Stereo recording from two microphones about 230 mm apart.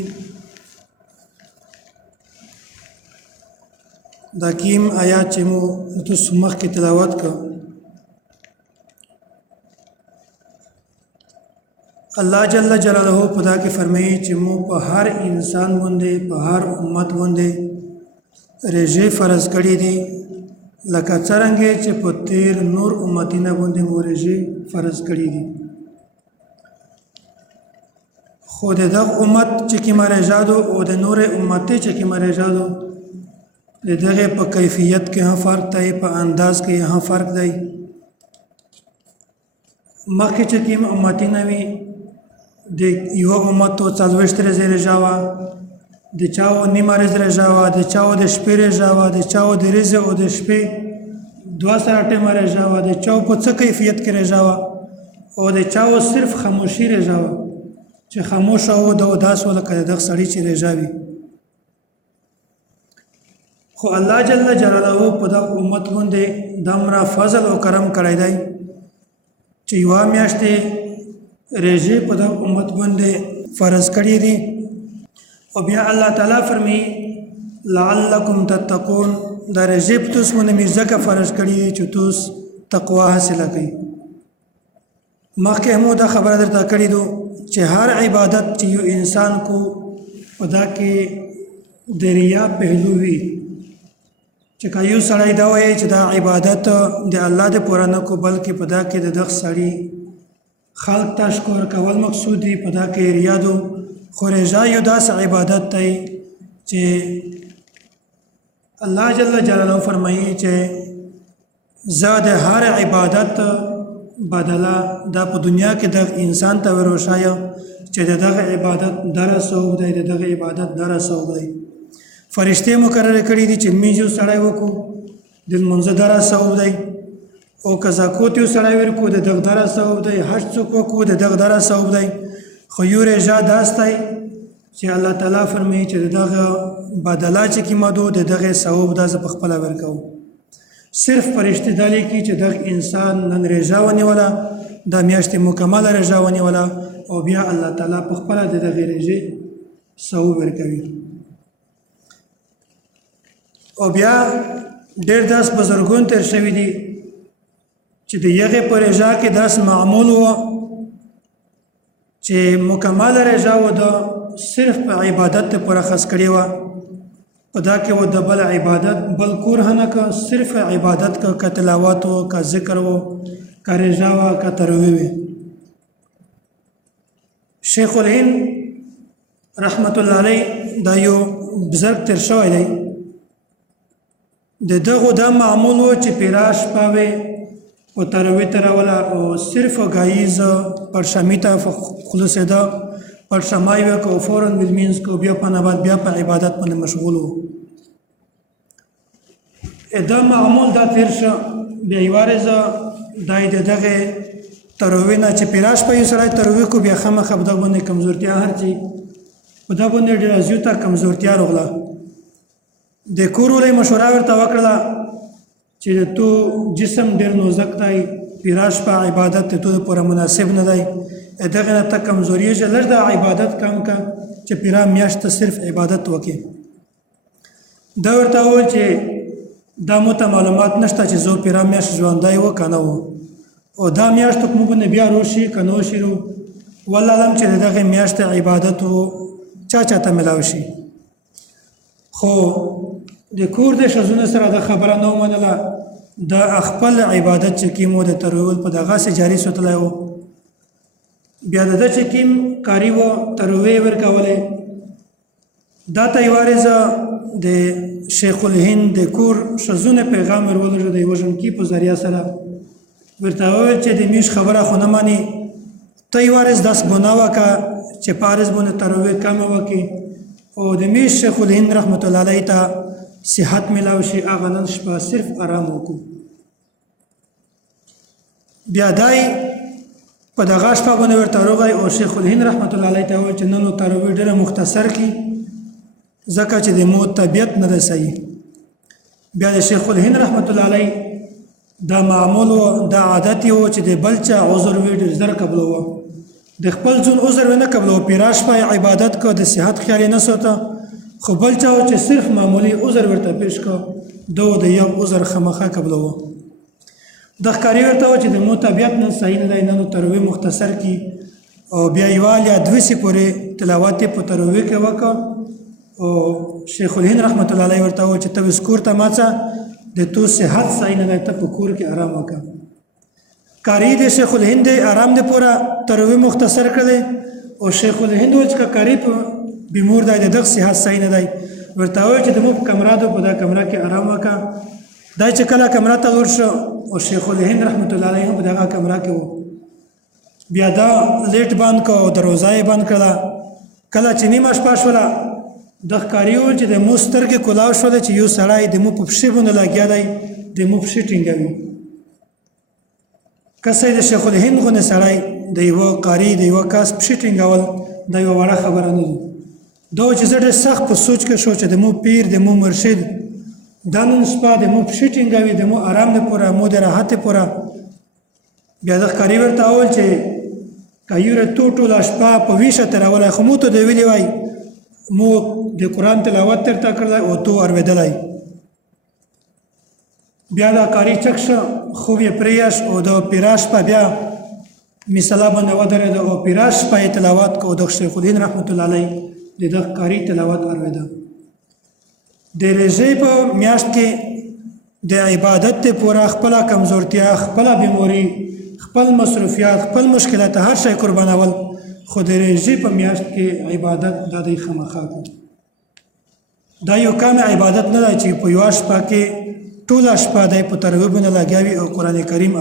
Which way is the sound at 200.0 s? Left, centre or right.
Right.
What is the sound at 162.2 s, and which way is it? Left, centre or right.
A man's voice, right.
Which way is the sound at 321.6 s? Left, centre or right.
Right.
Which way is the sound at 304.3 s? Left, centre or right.
Right.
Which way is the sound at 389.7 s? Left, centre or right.
Right.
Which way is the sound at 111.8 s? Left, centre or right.
Right.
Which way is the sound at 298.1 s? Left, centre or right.
Right.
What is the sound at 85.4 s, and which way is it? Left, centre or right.
A man's voice, right.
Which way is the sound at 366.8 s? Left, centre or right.
Right.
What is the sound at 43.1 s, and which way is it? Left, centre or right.
A man's voice, right.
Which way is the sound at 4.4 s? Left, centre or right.
Right.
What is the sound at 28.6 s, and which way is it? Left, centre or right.
A man's voice, right.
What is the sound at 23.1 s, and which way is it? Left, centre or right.
A man's voice, right.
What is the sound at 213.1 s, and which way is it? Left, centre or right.
A man's voice, right.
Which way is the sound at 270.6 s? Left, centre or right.
Right.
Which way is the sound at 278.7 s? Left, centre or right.
Right.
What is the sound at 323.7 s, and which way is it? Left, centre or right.
A man's voice, right.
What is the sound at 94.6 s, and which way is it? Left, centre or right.
A man's voice, right.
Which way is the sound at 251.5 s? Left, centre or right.
Right.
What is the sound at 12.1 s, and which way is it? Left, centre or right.
A man's voice, right.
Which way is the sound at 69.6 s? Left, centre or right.
Right.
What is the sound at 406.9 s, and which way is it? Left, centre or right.
A man's voice, right.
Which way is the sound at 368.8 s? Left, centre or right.
Right.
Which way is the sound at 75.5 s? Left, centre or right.
Right.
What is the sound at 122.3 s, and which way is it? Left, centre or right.
A man's voice, right.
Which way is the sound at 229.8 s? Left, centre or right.
Right.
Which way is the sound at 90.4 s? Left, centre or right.
Right.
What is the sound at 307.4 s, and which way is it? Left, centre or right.
A man's voice, right.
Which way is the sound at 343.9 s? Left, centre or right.
Right.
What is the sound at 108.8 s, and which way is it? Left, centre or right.
A man's voice, right.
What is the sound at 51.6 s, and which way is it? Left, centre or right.
A man's voice, right.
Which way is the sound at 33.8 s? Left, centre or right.
Right.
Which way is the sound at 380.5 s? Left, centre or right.
Right.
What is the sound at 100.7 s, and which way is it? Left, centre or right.
A man's voice, right.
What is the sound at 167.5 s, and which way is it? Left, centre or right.
A man's voice, right.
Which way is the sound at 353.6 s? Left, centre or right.
Right.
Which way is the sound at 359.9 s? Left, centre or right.
Right.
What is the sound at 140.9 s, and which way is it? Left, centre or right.
A man's voice, right.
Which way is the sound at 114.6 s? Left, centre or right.
Right.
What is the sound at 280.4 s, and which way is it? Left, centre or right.
A man's voice, right.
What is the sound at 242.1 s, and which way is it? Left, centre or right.
A man's voice, right.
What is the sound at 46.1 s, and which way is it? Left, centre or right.
A man's voice, right.